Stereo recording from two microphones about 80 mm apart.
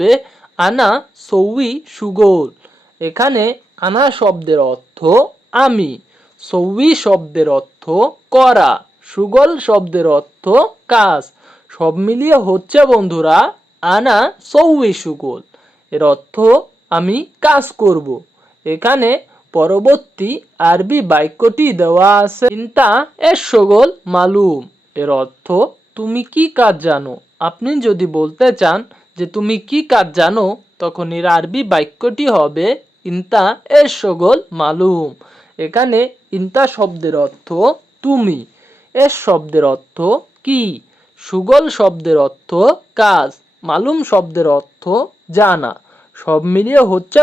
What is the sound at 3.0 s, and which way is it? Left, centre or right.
Speech, right.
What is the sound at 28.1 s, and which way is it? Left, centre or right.
Speech, centre.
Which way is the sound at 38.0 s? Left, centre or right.
Right.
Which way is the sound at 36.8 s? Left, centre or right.
Right.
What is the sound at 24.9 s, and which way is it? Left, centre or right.
Speech, right.